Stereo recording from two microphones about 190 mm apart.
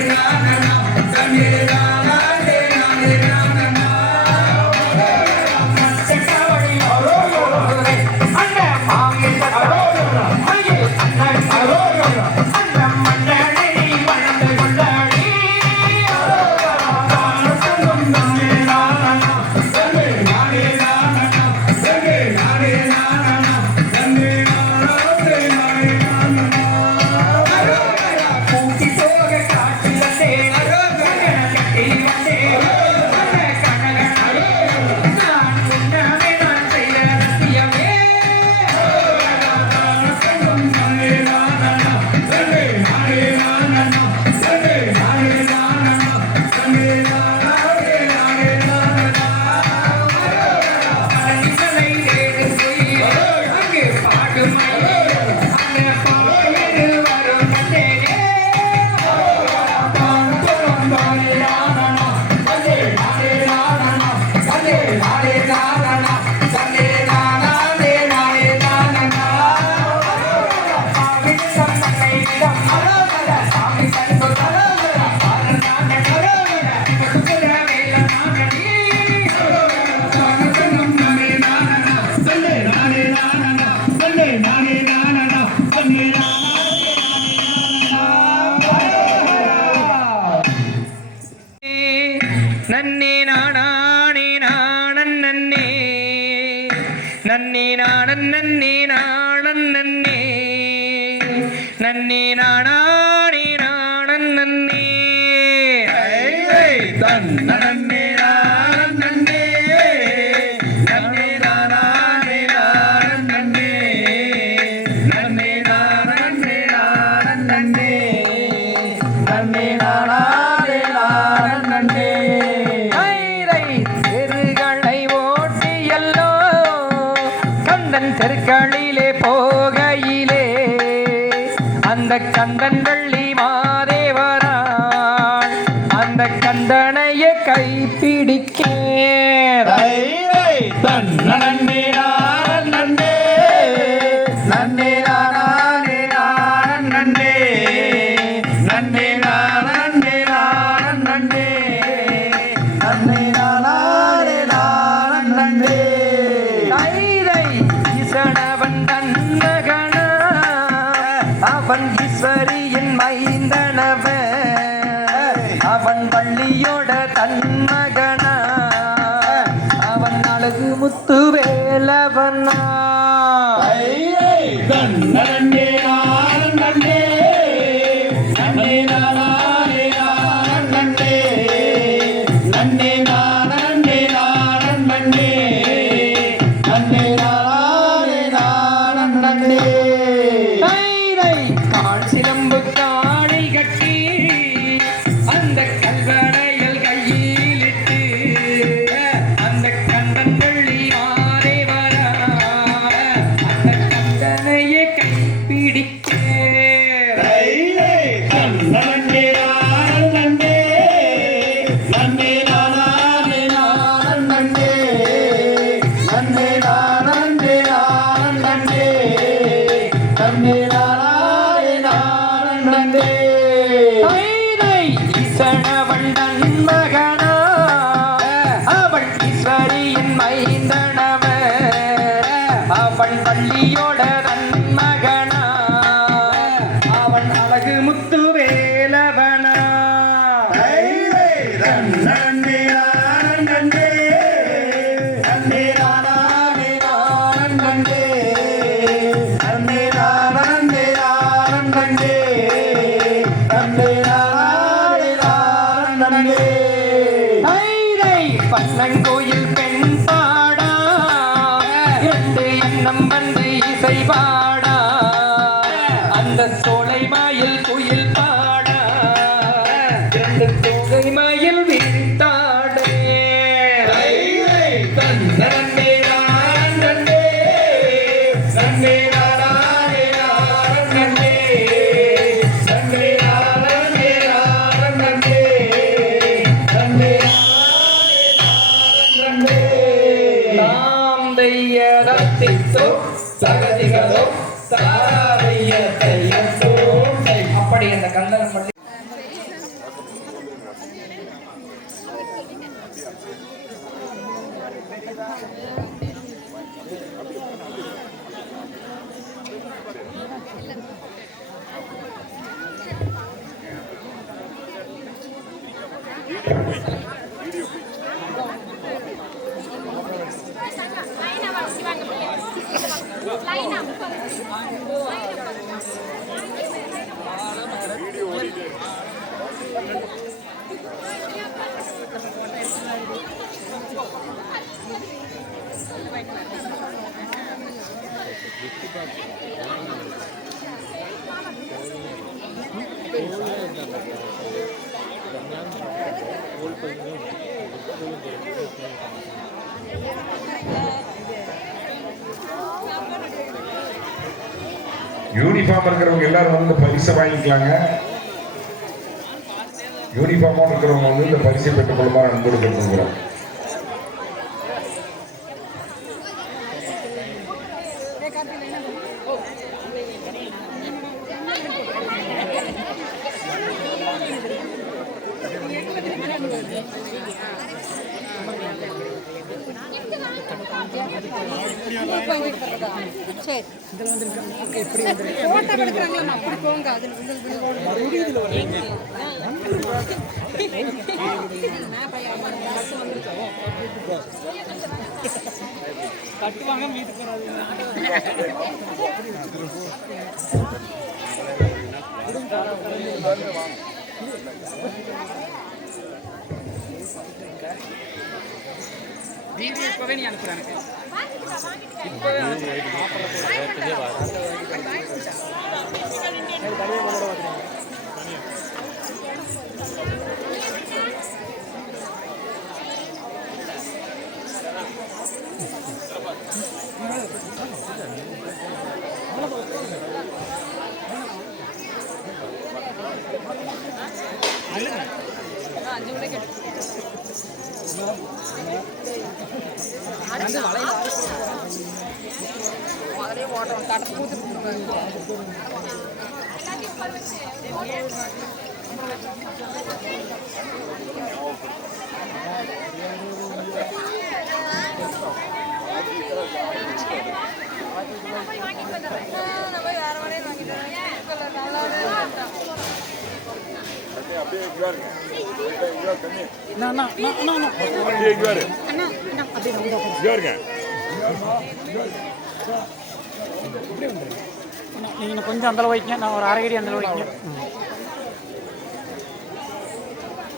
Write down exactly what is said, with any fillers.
நன்னே நானே நானன் நன்னே நன்னே நானன் நன்னே நானன் நன்னே நன்னே நானே நானன் நன்னே தன் நன்னே நானன் நன்னே நன்னே நானே நானன் நன்னே நன்னே நானே நானன் நன்னே நன்னே நானே நானன் நன்னே தெற்களிலே போகையிலே அந்த கந்தன் வள்ளி மாதேவரான் அந்த கந்தனைய கைப்பிடிக்க நன்னே நன்னே நன்னே நானே நானன் நன்னே நன்னே நானே நானன் நன்னே நன்னே நானே நானன் நன்னே அவன் ஈஸ்வரியின் மைந்தனவன் அவன் வள்ளியோட தன்மகனா அவன் அழகு முத்து வேலவனா நன்னே நானன் நன்னே நன்னே நானே நானன் நன்னே நன்னே நானே நானன் நன்னே நன்னே நானே நானன் நன்னே கால் சிலம்பு காளை கட்டி அந்த கல்வரையல் கையிலிட்டு அந்த கந்தன் வள்ளி மாதேவரா அந்த கந்தனையை கைப்பிடிக்க நன்னே நன்னே நன்னே நானே நானன் நன்னே நன்னே நானே நானன் நன்னே நன்னே ஈசனவண்டன் மகனா அவள் ஈஸ்வரியின் மைந்தனவ அவள் வள்ளியோட தன் மகனா அவன் அழகு முத்து வேலவனா நன்னே நன்னே நன்னே பன்னங்கோயில் பெண் பாடா இரண்டு எண்ணம் வந்து இசை பாடா அந்த சோலை மாயில் குயில் பாடா இரண்டு தோகை மாயில் விட்டாடே நன்னே நன்னே நன்னே அப்படி அந்த கந்தனம் பண்ணி யூனிஃபார்ம் இருக்கிறவங்க எல்லாரும் வந்து இந்த பரிசை வாங்கிக்கலாங்க. யூனிஃபார்மோடு இருக்கிறவங்க வந்து இந்த பரிசை பெற்றுக் கொள்ளுமாறு அன்போடு கேட்டுக்கொள்கிறோம். கட்டுவாங்க வீட்டுக்கு வீடியோ இப்பவே நீ அனுப்புறாங்க. இப்பவே அஞ்சு மணிக்கு ஓட்டம் கட்ட பூத்து நீங்க கொஞ்சம் அந்த வைக்க நான் ஒரு அரை அடி அந்த வைக்க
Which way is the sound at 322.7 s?
45° right (ahead or behind).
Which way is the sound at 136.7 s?
20° right (ahead or behind).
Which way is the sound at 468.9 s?
60° right (ahead or behind).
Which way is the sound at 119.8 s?
15° right (ahead or behind).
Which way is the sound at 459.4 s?
15° left (ahead or behind).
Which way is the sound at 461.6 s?
15° left (ahead or behind).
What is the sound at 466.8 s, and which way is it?
Speech, 20° left (ahead or behind).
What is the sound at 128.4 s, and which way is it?
Music, centre (ahead or behind).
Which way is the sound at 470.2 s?
50° left (ahead or behind).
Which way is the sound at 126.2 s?
20° right (ahead or behind).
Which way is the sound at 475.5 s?
10° left (ahead or behind).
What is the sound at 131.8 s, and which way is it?
Music, centre (ahead or behind).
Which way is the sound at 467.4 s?
35° left (ahead or behind).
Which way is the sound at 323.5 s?
5° right (ahead or behind).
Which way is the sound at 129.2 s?
15° right (ahead or behind).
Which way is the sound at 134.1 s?
Centre (ahead or behind).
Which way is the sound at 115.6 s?
60° right (ahead or behind).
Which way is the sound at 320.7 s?
15° left (ahead or behind).